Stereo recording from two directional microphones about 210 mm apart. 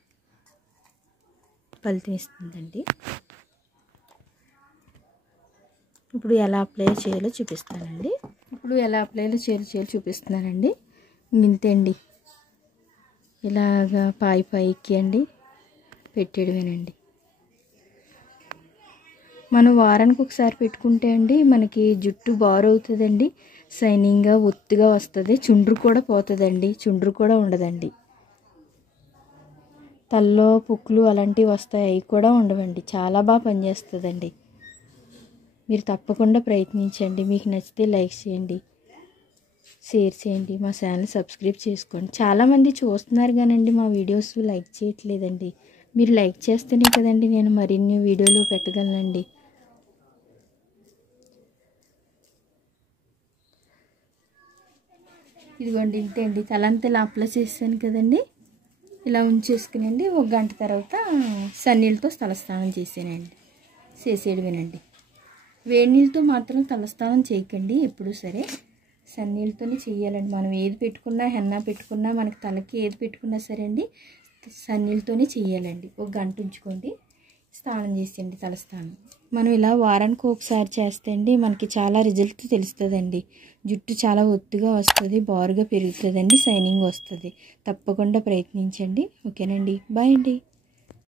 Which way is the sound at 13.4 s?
50° left (ahead or behind).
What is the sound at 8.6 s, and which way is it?
Speech, 50° left (ahead or behind).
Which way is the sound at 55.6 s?
45° right (ahead or behind).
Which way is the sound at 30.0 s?
25° left (ahead or behind).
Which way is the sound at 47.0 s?
35° left (ahead or behind).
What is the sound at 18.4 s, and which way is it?
A child's voice, 40° left (ahead or behind).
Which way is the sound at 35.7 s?
30° left (ahead or behind).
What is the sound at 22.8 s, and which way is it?
Speech, 45° left (ahead or behind).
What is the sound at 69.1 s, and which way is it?
Speech, 45° right (ahead or behind).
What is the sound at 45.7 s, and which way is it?
Speech, 35° left (ahead or behind).